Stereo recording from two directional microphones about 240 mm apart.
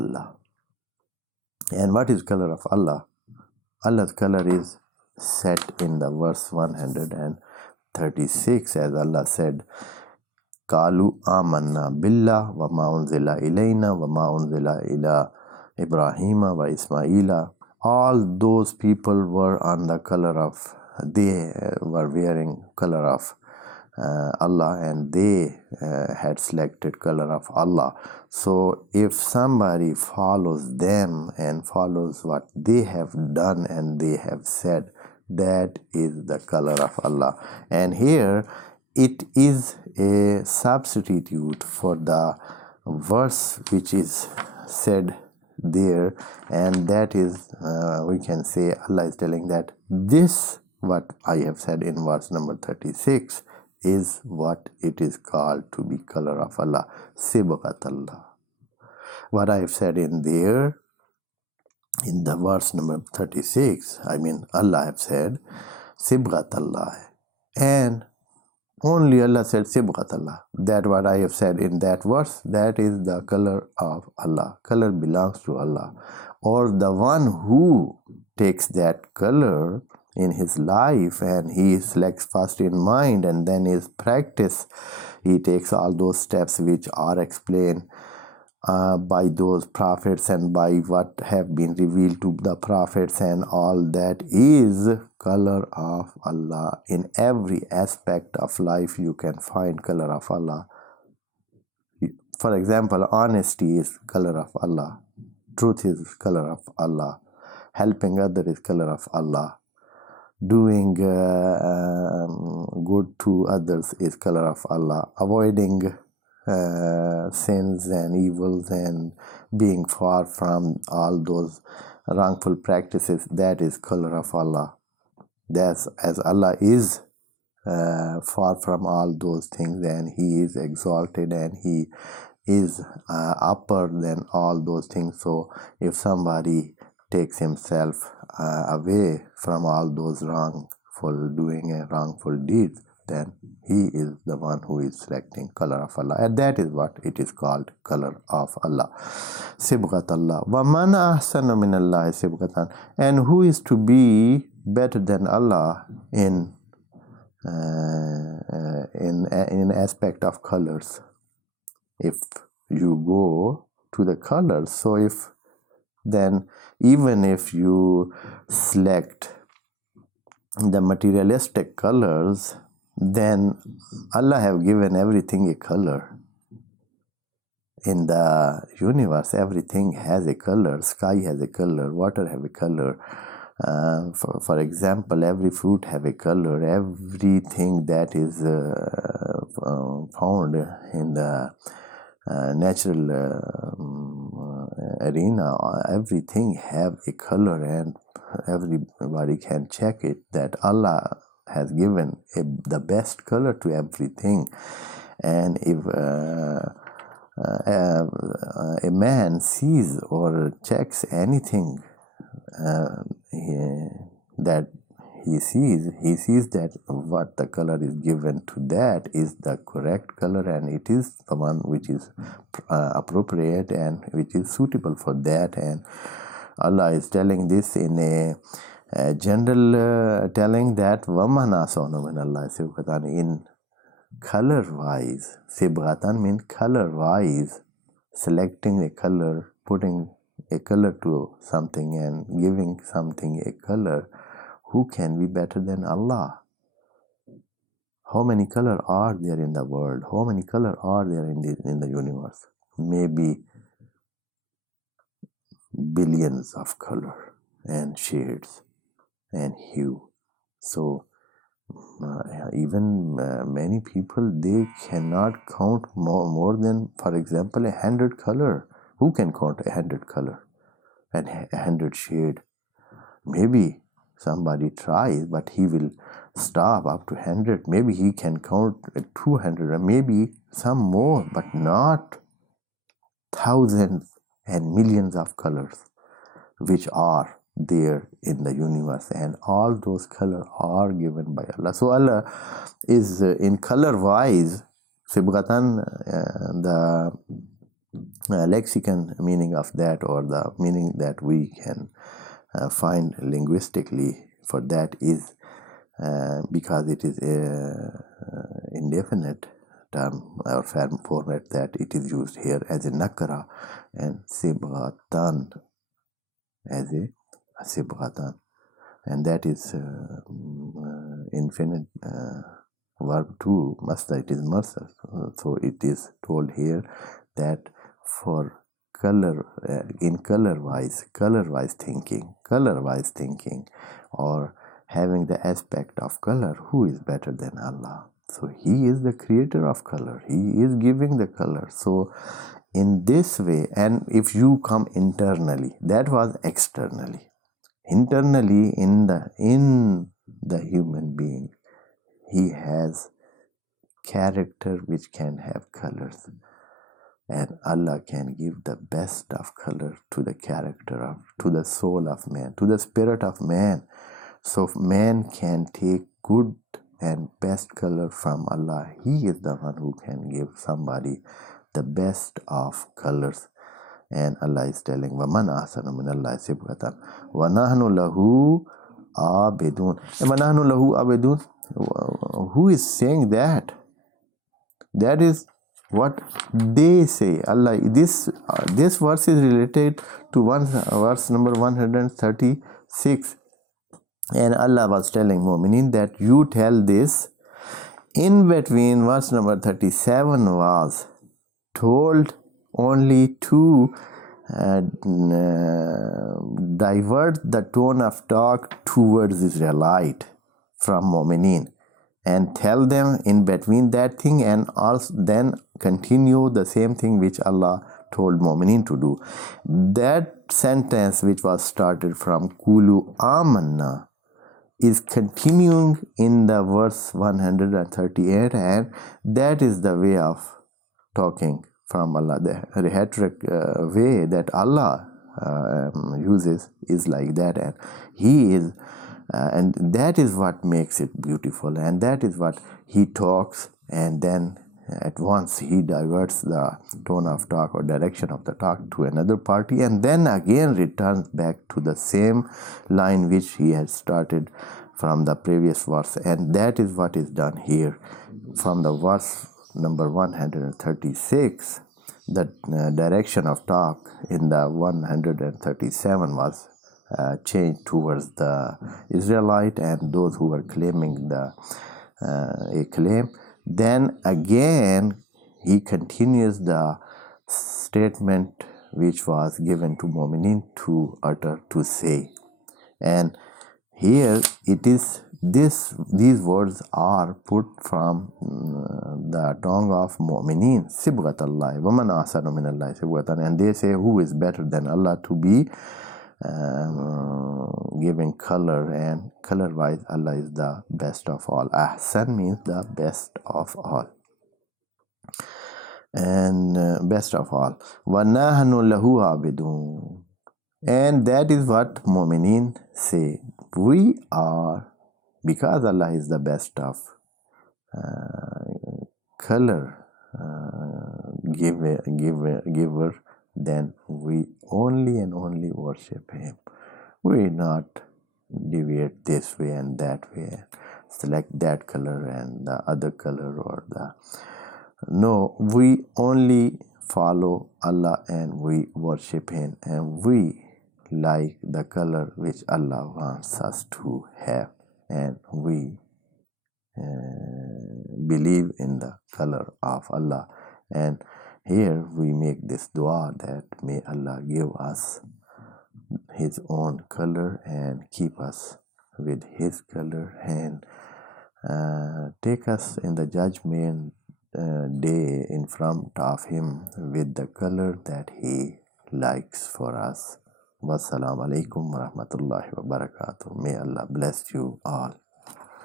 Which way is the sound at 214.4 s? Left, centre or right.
Centre.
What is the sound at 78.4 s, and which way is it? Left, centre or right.
Speech, centre.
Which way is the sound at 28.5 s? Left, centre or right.
Right.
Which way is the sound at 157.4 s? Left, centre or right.
Right.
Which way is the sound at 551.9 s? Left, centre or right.
Right.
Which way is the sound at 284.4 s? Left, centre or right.
Right.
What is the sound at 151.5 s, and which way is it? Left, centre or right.
Speech, right.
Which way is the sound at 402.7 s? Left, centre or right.
Right.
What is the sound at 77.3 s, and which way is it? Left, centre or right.
Speech, right.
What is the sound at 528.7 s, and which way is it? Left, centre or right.
Speech, centre.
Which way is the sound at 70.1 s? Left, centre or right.
Right.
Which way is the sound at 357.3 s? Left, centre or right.
Right.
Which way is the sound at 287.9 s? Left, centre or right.
Centre.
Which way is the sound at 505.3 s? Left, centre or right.
Centre.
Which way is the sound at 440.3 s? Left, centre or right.
Right.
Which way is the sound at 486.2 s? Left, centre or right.
Centre.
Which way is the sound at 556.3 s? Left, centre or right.
Right.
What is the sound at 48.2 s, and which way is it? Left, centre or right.
Speech, right.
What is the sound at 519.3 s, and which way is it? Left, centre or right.
Speech, right.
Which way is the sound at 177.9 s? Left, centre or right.
Right.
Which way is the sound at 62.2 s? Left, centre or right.
Right.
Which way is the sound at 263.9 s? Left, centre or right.
Right.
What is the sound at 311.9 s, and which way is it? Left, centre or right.
Speech, right.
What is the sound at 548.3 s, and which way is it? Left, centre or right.
Speech, right.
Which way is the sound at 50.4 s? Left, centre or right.
Right.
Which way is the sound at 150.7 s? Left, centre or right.
Centre.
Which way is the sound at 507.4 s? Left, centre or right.
Right.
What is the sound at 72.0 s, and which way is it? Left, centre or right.
Speech, right.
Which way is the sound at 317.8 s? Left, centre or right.
Right.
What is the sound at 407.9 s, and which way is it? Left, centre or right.
Speech, right.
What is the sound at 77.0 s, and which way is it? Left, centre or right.
Speech, centre.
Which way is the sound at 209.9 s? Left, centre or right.
Right.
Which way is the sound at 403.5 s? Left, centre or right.
Right.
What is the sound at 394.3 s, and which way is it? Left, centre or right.
Speech, centre.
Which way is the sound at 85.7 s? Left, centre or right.
Right.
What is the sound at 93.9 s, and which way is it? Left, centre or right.
Speech, centre.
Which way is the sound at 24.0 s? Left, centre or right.
Right.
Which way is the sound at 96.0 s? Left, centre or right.
Right.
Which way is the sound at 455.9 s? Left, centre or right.
Right.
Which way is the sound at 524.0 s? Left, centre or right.
Right.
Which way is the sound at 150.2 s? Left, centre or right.
Right.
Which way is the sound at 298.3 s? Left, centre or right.
Right.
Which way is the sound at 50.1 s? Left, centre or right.
Centre.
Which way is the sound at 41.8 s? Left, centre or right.
Right.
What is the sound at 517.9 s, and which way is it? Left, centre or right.
Dog, right.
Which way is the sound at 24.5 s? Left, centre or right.
Right.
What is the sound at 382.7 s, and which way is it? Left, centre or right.
Speech, centre.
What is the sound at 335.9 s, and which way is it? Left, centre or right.
Speech, right.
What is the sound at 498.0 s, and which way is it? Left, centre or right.
Speech, centre.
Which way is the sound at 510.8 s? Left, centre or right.
Centre.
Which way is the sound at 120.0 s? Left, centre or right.
Right.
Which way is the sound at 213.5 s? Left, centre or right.
Right.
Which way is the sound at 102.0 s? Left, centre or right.
Right.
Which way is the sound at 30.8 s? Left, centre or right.
Centre.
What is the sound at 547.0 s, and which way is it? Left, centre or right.
Music, right.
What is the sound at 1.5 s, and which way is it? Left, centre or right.
Speech, centre.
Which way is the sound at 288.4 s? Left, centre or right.
Right.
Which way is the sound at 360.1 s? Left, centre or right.
Right.